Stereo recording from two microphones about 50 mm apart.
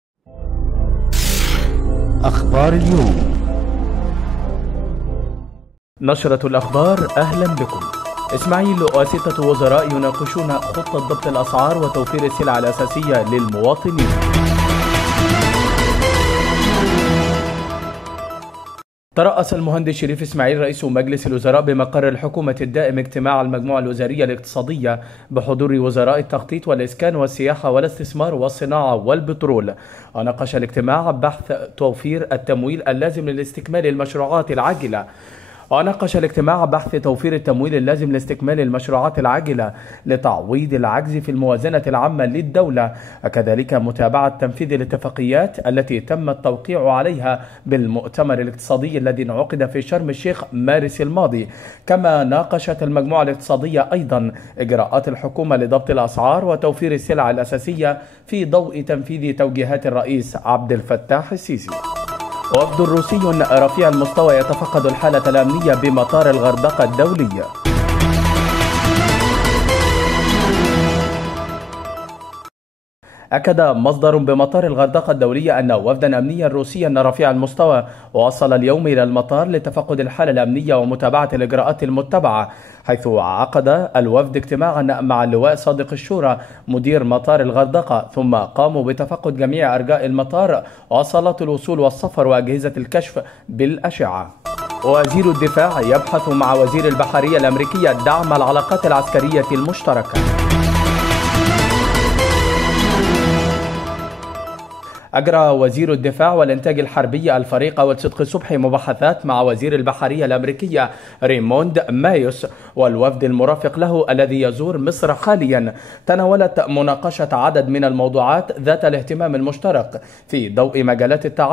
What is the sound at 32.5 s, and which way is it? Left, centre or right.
Speech, left.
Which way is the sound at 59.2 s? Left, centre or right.
Left.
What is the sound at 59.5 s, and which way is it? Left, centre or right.
Speech, left.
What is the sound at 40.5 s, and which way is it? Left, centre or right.
Speech, left.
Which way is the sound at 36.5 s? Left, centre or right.
Left.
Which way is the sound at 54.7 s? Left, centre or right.
Left.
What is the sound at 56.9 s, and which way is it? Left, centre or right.
Speech, left.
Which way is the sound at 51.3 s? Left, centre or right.
Left.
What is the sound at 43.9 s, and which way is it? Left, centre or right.
Speech, left.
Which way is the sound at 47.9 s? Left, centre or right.
Left.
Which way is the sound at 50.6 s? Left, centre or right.
Left.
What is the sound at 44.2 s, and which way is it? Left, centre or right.
Speech, left.